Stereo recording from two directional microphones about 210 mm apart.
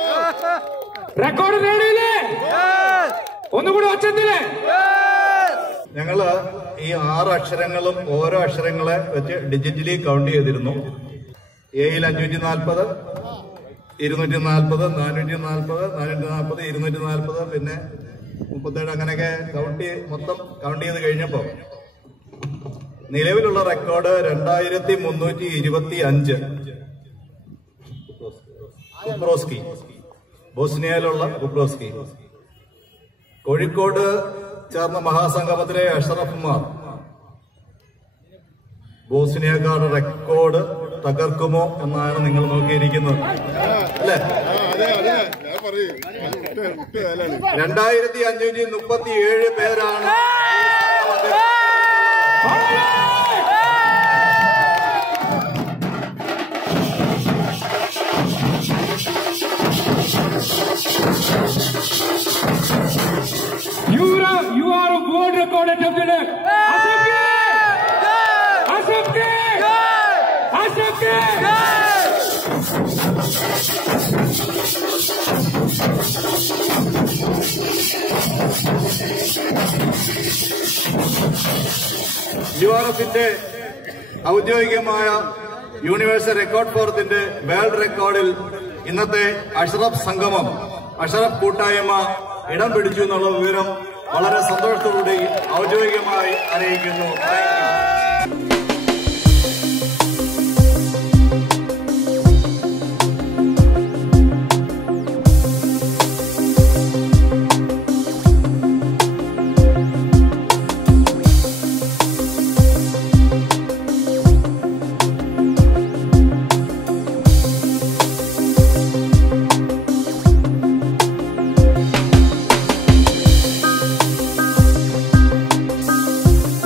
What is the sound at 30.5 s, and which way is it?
A man's voice, 5° left (ahead or behind).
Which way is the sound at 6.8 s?
5° left (ahead or behind).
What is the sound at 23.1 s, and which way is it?
A man's voice, centre (ahead or behind).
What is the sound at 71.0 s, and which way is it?
Music, 5° left (ahead or behind).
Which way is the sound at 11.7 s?
5° left (ahead or behind).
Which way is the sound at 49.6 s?
5° right (ahead or behind).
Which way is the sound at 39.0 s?
5° left (ahead or behind).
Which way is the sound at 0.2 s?
Centre (ahead or behind).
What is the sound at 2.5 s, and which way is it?
Run, centre (ahead or behind).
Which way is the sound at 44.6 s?
40° left (ahead or behind).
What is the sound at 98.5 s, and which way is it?
Music, centre (ahead or behind).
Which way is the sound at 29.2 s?
5° left (ahead or behind).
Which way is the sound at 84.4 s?
5° left (ahead or behind).